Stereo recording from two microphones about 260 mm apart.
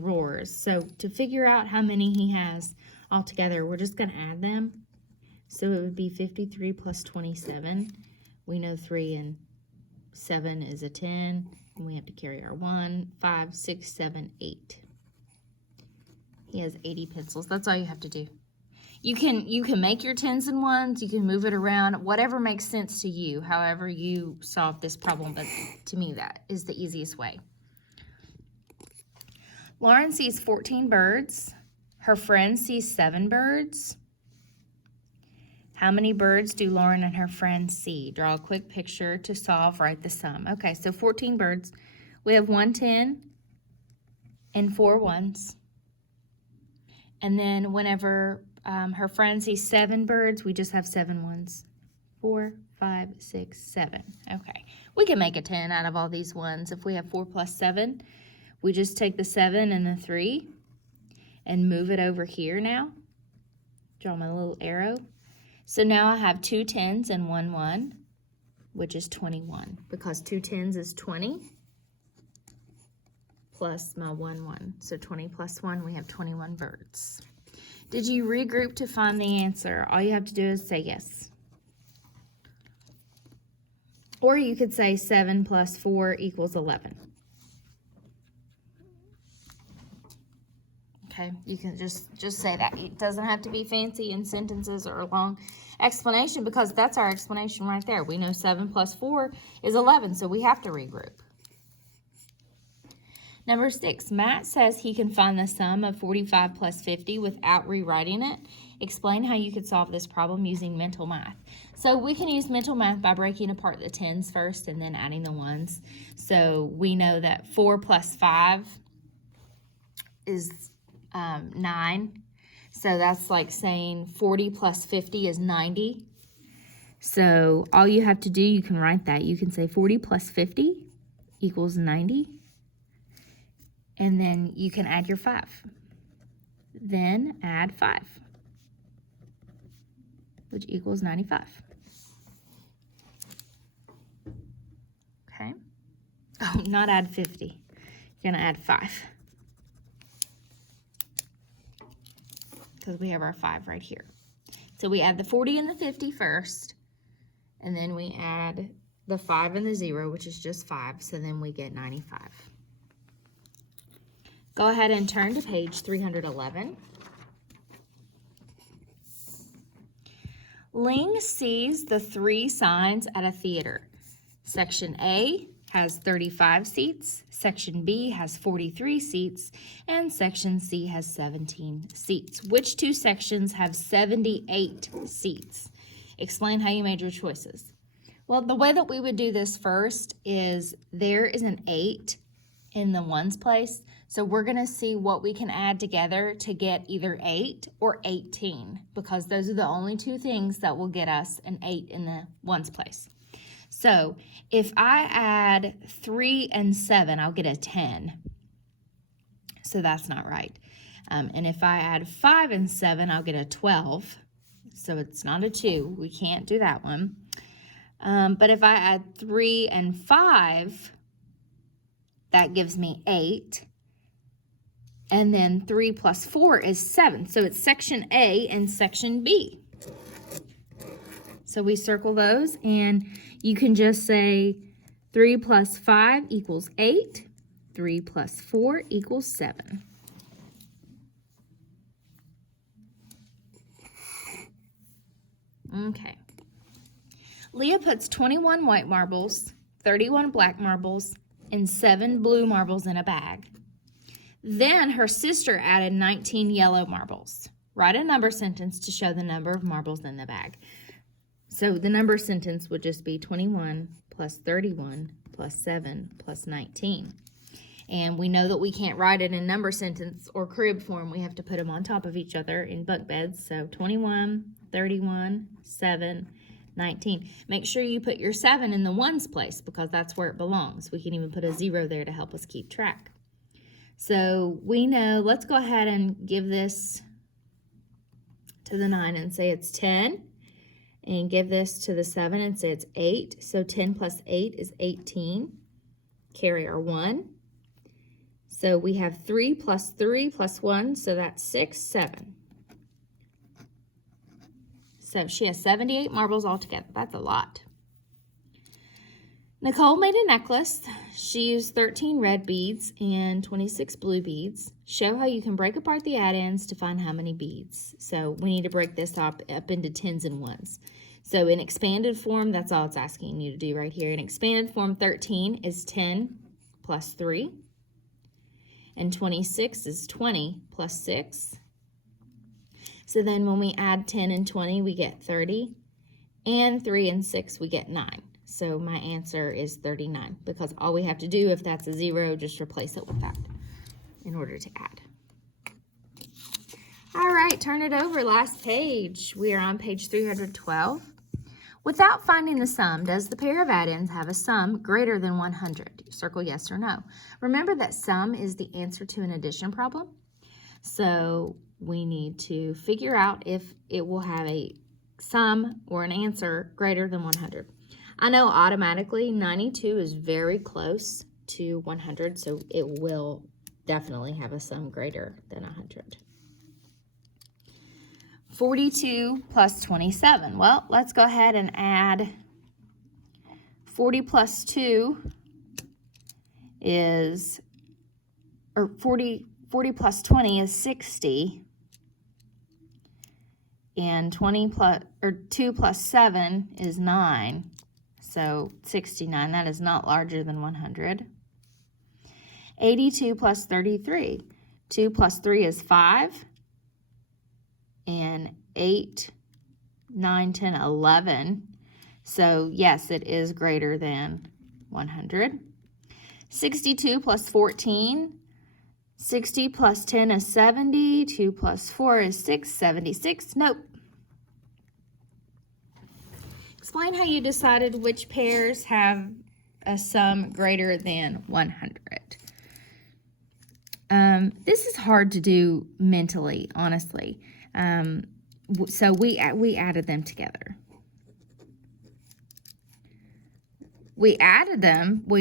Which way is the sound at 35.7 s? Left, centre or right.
Right.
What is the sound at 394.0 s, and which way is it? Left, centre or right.
Speech, right.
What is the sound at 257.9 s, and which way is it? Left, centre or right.
Speech, right.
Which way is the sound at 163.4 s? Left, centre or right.
Centre.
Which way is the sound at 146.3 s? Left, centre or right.
Centre.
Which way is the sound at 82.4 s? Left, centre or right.
Centre.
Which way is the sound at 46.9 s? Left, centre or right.
Right.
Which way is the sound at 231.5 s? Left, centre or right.
Right.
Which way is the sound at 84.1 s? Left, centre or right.
Right.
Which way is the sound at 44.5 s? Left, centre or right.
Right.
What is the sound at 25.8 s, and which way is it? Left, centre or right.
A woman's voice, centre.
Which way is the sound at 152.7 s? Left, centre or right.
Right.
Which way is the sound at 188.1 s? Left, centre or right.
Right.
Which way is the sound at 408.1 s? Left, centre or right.
Right.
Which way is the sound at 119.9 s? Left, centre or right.
Centre.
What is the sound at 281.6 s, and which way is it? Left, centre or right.
A woman's voice, right.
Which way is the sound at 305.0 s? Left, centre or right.
Right.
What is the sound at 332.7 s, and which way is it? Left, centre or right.
Speech, right.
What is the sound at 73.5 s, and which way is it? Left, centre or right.
Speech, right.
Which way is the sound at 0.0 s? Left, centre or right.
Right.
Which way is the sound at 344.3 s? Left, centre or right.
Centre.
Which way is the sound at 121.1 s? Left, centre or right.
Centre.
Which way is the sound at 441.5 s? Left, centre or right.
Centre.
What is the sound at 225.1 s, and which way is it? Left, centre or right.
Speech, right.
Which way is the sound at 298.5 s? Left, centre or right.
Right.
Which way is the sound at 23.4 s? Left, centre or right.
Centre.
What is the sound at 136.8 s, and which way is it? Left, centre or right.
Speech, right.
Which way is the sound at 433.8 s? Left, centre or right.
Right.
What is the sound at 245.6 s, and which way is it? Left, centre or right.
A woman's voice, centre.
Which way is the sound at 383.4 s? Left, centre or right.
Right.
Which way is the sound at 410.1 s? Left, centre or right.
Right.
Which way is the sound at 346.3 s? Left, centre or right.
Centre.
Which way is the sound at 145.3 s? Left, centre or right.
Centre.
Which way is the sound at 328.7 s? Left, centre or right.
Right.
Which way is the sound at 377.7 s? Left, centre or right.
Right.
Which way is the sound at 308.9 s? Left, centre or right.
Right.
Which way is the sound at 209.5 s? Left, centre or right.
Right.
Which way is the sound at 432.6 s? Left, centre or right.
Right.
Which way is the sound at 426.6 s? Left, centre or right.
Centre.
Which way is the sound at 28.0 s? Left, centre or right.
Centre.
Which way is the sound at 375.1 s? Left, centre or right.
Right.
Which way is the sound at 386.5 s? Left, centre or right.
Right.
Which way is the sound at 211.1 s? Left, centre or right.
Right.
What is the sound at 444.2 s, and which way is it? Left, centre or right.
Speech, right.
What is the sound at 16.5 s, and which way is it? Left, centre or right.
A woman's voice, right.